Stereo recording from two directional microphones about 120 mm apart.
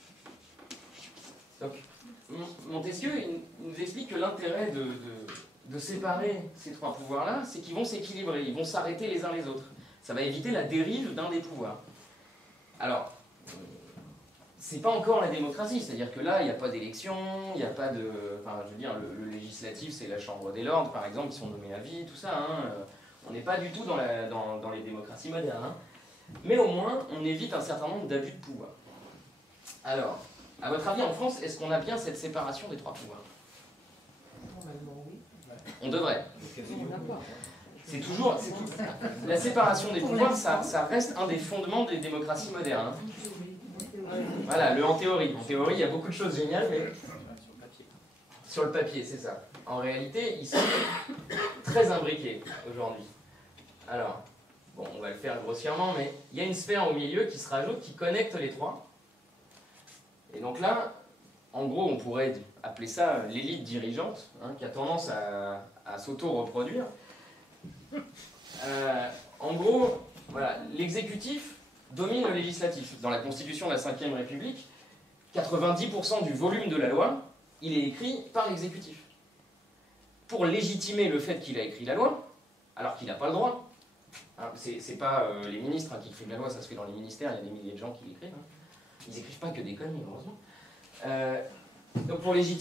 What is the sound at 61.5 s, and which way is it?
Speech, 5° right (ahead or behind).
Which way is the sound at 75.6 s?
Centre (ahead or behind).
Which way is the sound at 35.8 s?
Centre (ahead or behind).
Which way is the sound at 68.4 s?
40° right (ahead or behind).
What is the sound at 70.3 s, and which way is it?
Speech, 10° right (ahead or behind).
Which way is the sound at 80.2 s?
Centre (ahead or behind).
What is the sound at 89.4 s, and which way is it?
Speech, 5° left (ahead or behind).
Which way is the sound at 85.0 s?
Centre (ahead or behind).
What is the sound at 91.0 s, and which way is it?
Speech, 5° right (ahead or behind).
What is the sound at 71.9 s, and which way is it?
Speech, centre (ahead or behind).